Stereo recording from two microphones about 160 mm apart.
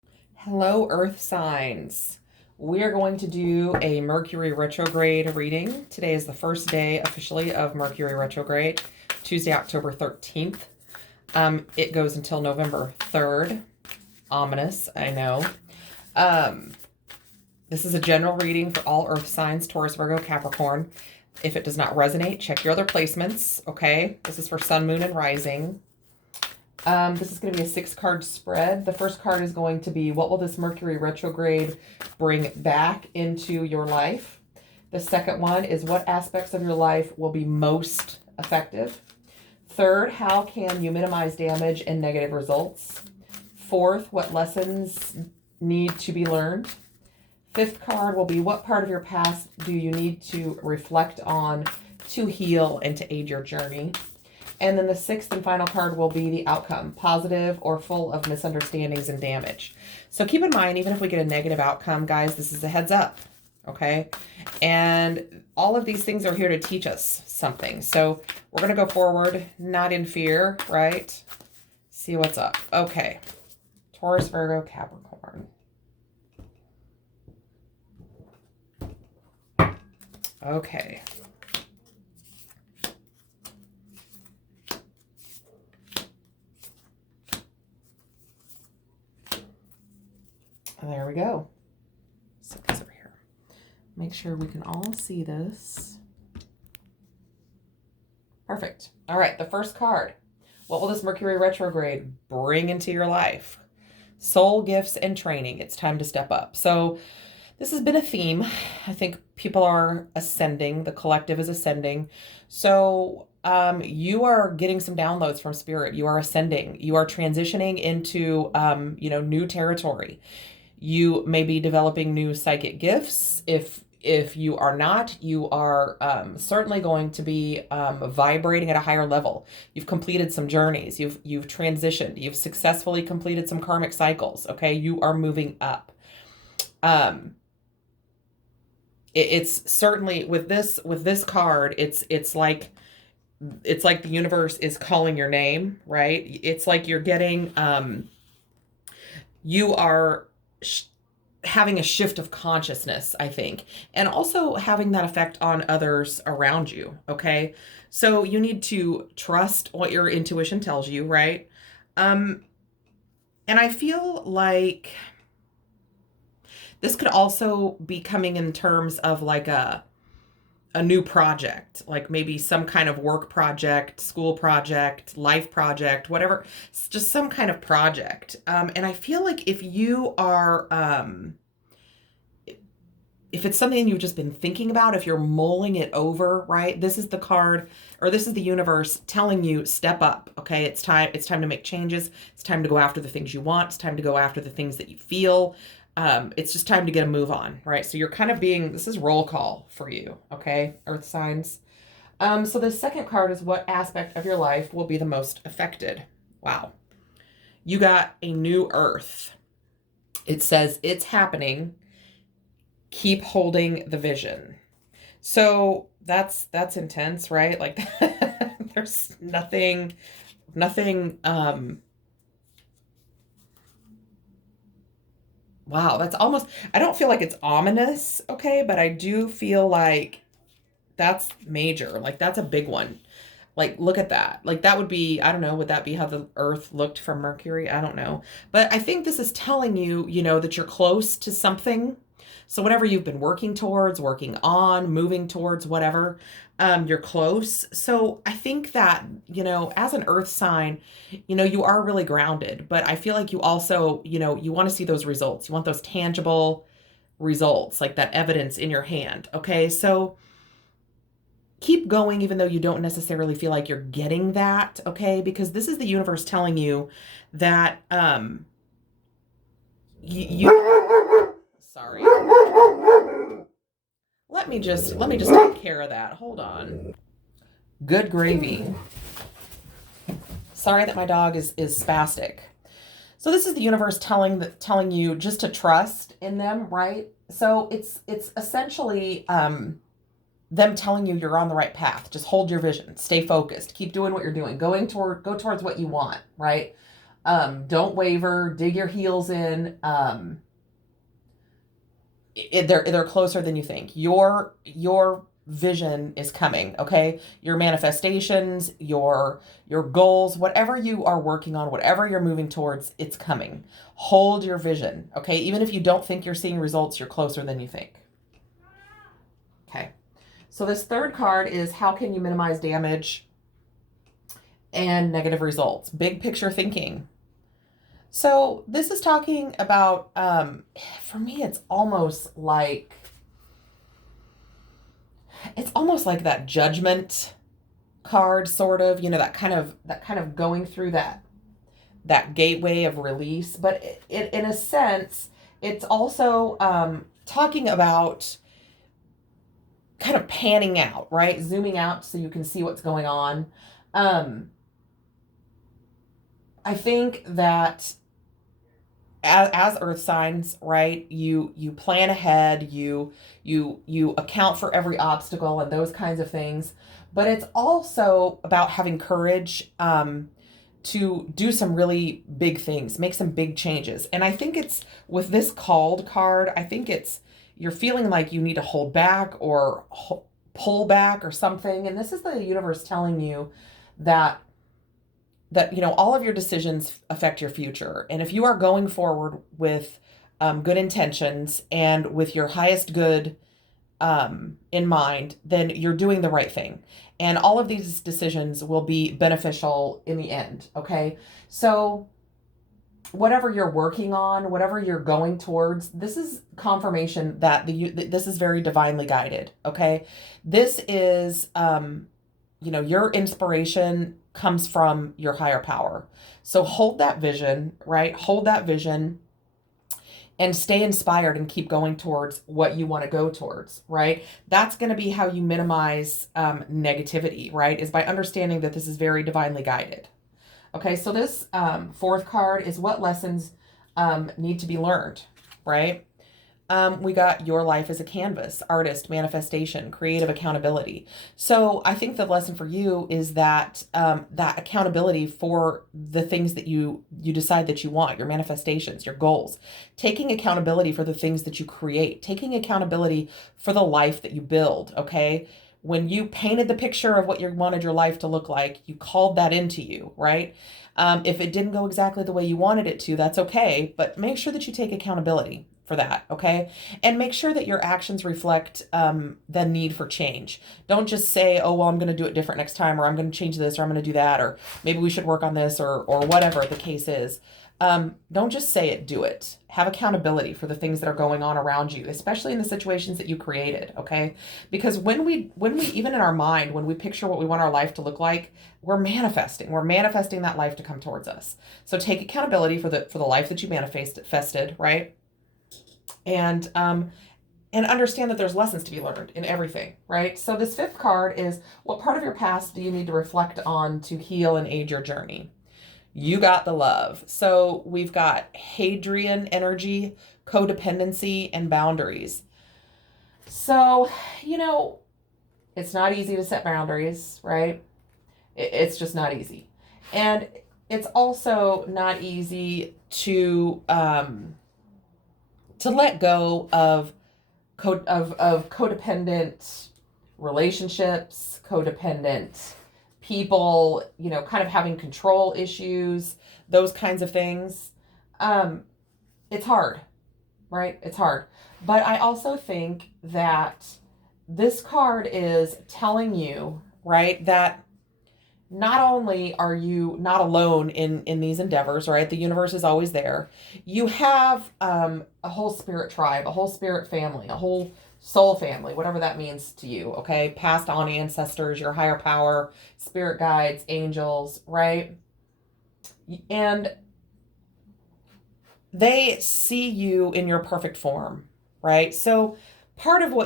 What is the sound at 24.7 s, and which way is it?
Speech, 45° left (ahead or behind).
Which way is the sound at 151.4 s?
50° left (ahead or behind).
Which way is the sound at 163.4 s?
55° left (ahead or behind).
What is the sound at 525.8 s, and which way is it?
Speech, 35° left (ahead or behind).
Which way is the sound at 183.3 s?
40° left (ahead or behind).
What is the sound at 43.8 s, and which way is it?
Speech, 35° left (ahead or behind).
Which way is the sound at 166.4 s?
50° left (ahead or behind).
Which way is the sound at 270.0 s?
45° left (ahead or behind).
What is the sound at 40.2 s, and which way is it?
Speech, 40° left (ahead or behind).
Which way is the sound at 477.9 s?
30° left (ahead or behind).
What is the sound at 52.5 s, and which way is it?
Speech, 45° left (ahead or behind).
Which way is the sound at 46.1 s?
45° left (ahead or behind).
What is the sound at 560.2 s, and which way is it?
Speech, 35° left (ahead or behind).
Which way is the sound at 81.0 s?
10° left (ahead or behind).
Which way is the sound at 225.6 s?
40° left (ahead or behind).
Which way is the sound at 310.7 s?
25° left (ahead or behind).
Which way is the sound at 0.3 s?
40° left (ahead or behind).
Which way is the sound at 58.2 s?
25° left (ahead or behind).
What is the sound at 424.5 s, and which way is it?
Speech, 30° left (ahead or behind).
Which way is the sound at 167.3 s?
45° left (ahead or behind).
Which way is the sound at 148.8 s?
55° left (ahead or behind).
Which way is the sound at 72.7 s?
45° left (ahead or behind).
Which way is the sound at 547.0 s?
35° left (ahead or behind).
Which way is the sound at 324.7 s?
25° left (ahead or behind).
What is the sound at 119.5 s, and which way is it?
Speech, 35° left (ahead or behind).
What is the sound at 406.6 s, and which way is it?
A woman's voice, 25° left (ahead or behind).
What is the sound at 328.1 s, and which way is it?
Speech, 25° left (ahead or behind).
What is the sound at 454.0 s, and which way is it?
Speech, 30° left (ahead or behind).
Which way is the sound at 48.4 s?
40° left (ahead or behind).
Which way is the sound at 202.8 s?
35° left (ahead or behind).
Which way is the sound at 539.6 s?
30° left (ahead or behind).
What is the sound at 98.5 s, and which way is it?
Speech, 25° left (ahead or behind).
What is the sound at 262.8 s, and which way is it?
Speech, 40° left (ahead or behind).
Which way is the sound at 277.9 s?
25° left (ahead or behind).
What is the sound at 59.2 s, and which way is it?
Speech, 45° left (ahead or behind).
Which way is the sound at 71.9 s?
40° left (ahead or behind).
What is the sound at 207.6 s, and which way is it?
Speech, 45° left (ahead or behind).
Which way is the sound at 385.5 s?
30° left (ahead or behind).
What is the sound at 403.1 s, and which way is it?
Speech, 25° left (ahead or behind).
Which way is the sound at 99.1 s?
40° left (ahead or behind).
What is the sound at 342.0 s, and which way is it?
A woman's voice, 40° left (ahead or behind).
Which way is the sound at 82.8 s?
10° left (ahead or behind).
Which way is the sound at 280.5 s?
35° left (ahead or behind).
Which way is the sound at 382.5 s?
25° left (ahead or behind).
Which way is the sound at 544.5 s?
30° left (ahead or behind).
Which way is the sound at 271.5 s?
40° left (ahead or behind).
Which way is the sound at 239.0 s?
40° left (ahead or behind).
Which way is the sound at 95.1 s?
10° left (ahead or behind).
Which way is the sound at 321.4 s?
20° left (ahead or behind).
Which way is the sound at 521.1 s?
30° left (ahead or behind).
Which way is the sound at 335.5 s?
30° left (ahead or behind).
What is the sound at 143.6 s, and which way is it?
Speech, 45° left (ahead or behind).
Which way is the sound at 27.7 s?
40° left (ahead or behind).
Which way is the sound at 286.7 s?
25° left (ahead or behind).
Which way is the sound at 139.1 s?
35° left (ahead or behind).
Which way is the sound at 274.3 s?
40° left (ahead or behind).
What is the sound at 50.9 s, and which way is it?
Speech, 35° left (ahead or behind).